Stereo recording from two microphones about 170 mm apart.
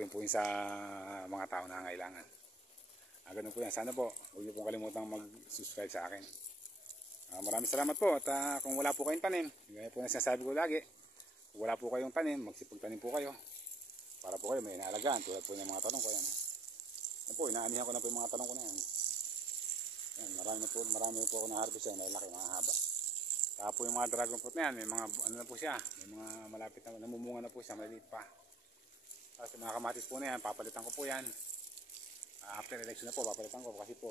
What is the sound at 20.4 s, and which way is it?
Speech, 30° right (ahead or behind).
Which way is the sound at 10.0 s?
10° left (ahead or behind).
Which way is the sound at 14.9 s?
30° right (ahead or behind).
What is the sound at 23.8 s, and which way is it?
Speech, centre (ahead or behind).